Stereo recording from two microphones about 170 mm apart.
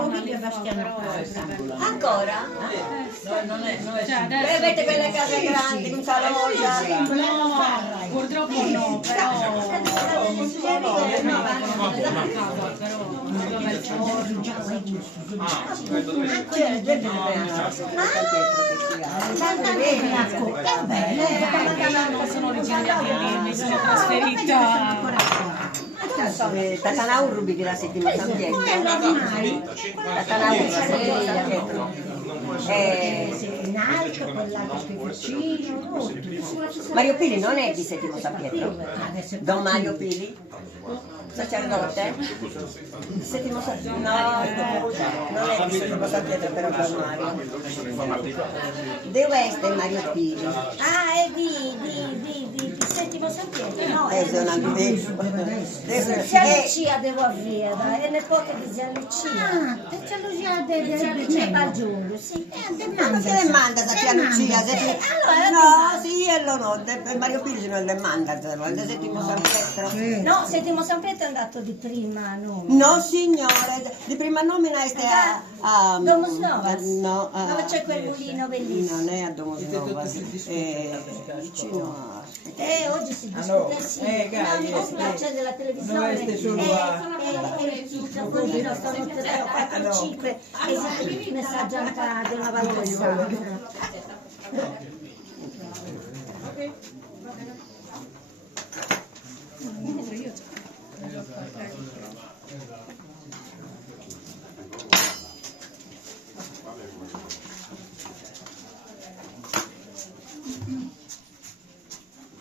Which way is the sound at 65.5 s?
20° right (ahead or behind).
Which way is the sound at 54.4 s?
15° right (ahead or behind).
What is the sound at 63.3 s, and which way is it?
A woman's voice, 25° right (ahead or behind).